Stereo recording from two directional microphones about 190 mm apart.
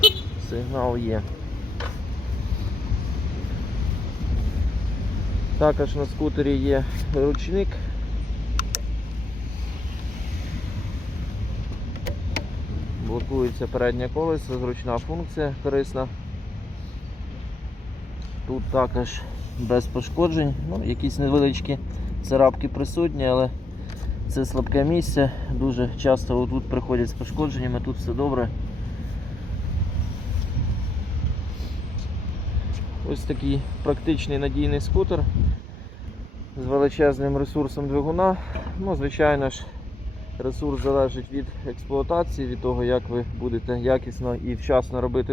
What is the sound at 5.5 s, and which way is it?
Speech, centre (ahead or behind).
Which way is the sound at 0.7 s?
Centre (ahead or behind).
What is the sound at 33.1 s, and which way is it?
Speech, centre (ahead or behind).